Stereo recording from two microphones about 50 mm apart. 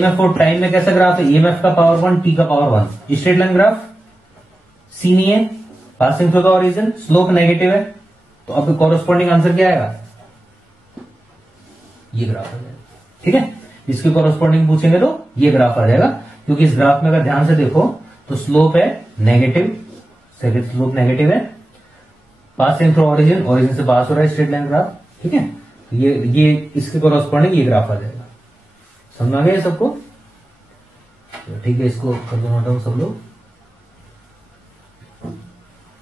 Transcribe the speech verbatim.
EMF और time में कैसा ग्राफ है? ईएमएफ का पावर वन, टी का power one, straight line graph, सी नहीं है, passing through the origin, slope negative है, तो आपका कॉरेस्पॉन्डिंग आंसर क्या आएगा? ये ग्राफ आ जाएगा। ठीक है, इसके कॉरेस्पॉन्डिंग पूछेंगे तो ये ग्राफ आ जाएगा, क्योंकि इस ग्राफ में अगर ध्यान से देखो तो स्लोप है नेगेटिव, सेकंड स्लोप नेगेटिव है, पासिंग थ्रू ओरिजिन, ओरिजिन से पास हो रहा है स्ट्रेट लाइन ग्राफ। ठीक है, ये ये इसके कॉरेस्पॉन्डिंग ये ग्राफ आ जाएगा। समझ आ गया सबको? ठीक है, इसको कर दो नोट डाउन सब लोग।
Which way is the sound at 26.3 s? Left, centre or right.
Left.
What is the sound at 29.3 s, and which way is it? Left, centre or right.
Speech, left.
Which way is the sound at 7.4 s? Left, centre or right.
Centre.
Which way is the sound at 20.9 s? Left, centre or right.
Left.